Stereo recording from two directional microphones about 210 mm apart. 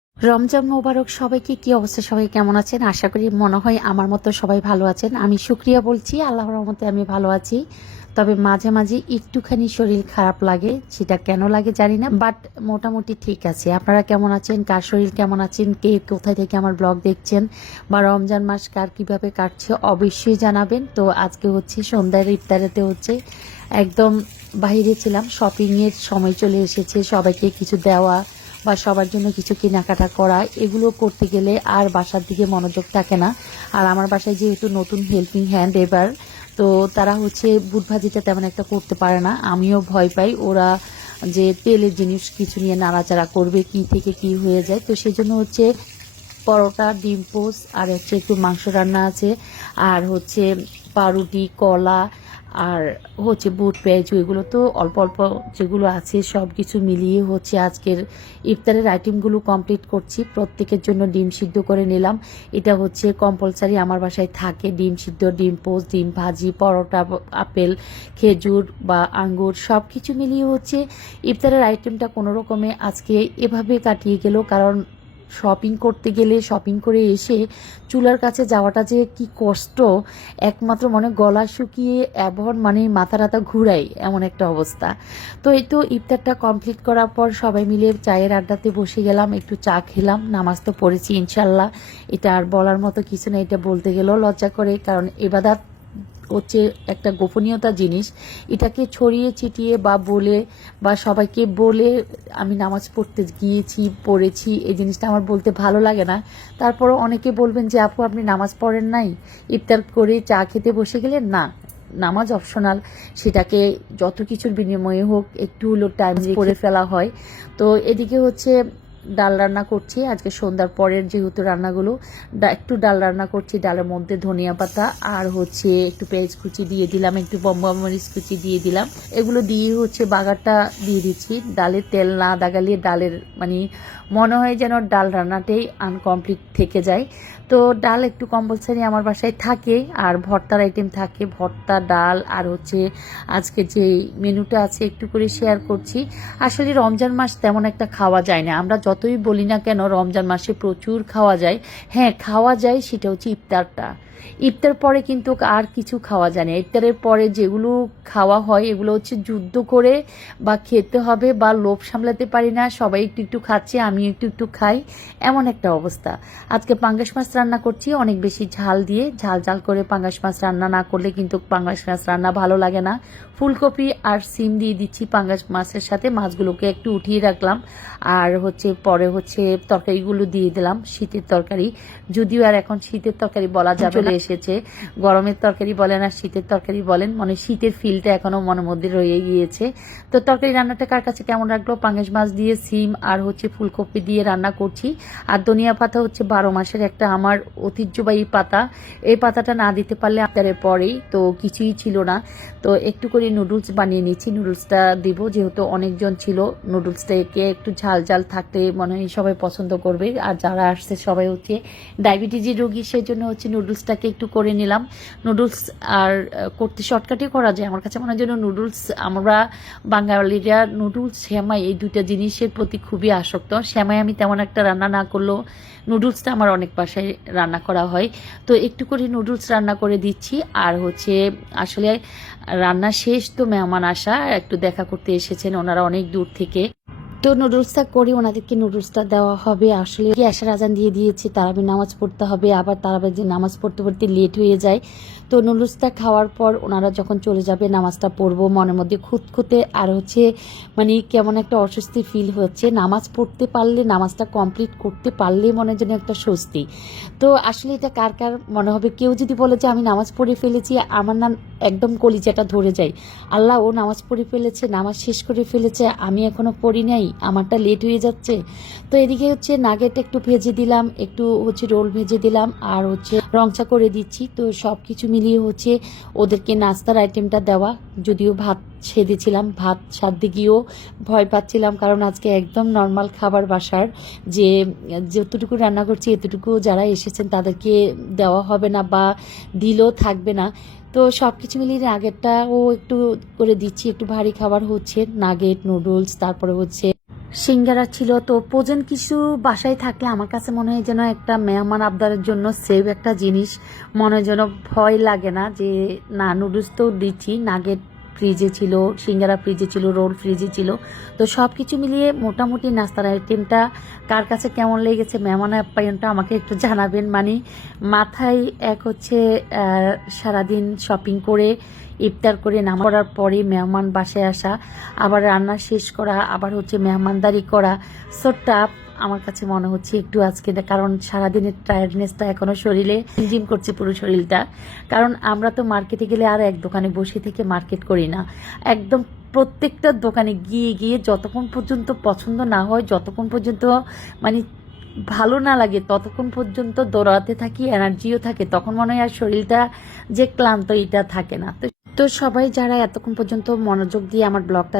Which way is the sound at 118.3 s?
15° left (ahead or behind).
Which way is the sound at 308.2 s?
10° left (ahead or behind).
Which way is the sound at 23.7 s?
35° left (ahead or behind).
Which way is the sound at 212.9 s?
Centre (ahead or behind).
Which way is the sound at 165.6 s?
10° left (ahead or behind).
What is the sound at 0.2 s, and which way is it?
Speech, 40° left (ahead or behind).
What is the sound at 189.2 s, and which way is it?
A woman's voice, 10° left (ahead or behind).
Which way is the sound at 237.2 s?
35° left (ahead or behind).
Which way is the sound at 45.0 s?
35° left (ahead or behind).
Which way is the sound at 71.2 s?
30° left (ahead or behind).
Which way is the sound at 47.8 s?
45° left (ahead or behind).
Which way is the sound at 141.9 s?
10° left (ahead or behind).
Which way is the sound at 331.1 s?
10° left (ahead or behind).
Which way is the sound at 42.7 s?
30° left (ahead or behind).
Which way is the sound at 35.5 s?
35° left (ahead or behind).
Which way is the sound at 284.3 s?
25° left (ahead or behind).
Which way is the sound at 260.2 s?
20° left (ahead or behind).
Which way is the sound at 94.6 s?
20° left (ahead or behind).